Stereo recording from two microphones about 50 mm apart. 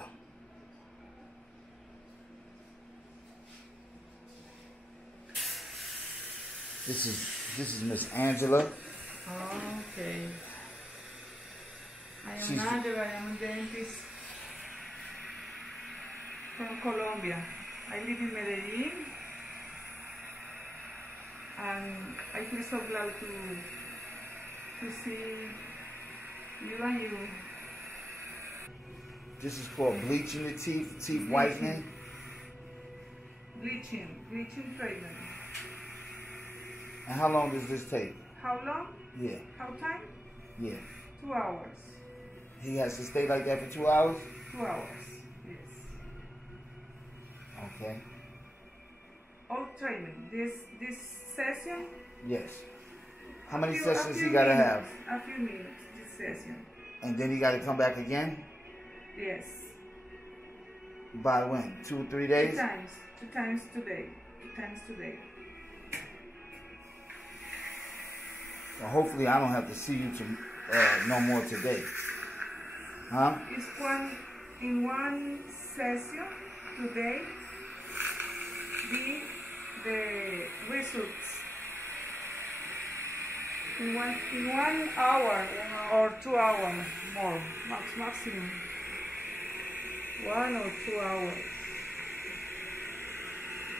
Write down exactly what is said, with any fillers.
This is this is Miss Angela. Oh, okay. I am She's Angela. I am a dentist from Colombia. I live in Medellin, and I feel so glad to to see you and you. This is for bleaching the teeth, teeth bleaching. whitening. Bleaching, bleaching treatment. And how long does this take? How long? Yeah. How time? Yeah. Two hours. He has to stay like that for two hours? Two hours, yes. Okay. All training. This this session? Yes. How many few, sessions he got to have? A few minutes, this session. And then he got to come back again? Yes. By when? Two, three days? Two times. Two times today. Two times today. So hopefully I don't have to see you to, uh, no more today. Huh? It's one, in one session today, the, the results. In one, in one hour or two hours more, max, maximum. One or two hours.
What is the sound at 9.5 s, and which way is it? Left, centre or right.
Speech, centre.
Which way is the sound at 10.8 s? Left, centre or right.
Centre.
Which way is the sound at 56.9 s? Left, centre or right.
Left.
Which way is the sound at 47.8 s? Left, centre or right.
Left.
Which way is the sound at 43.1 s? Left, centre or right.
Left.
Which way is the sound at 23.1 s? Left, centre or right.
Centre.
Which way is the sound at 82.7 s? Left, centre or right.
Right.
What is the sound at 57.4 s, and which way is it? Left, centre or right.
Speech, left.